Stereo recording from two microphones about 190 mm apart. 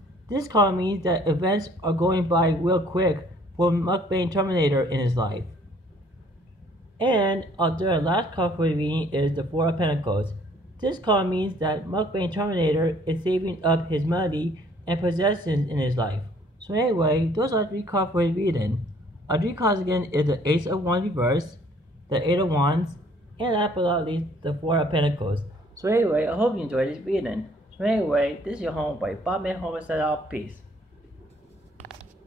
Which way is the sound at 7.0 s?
25° right (ahead or behind).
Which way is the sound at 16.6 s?
20° right (ahead or behind).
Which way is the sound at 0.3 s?
20° right (ahead or behind).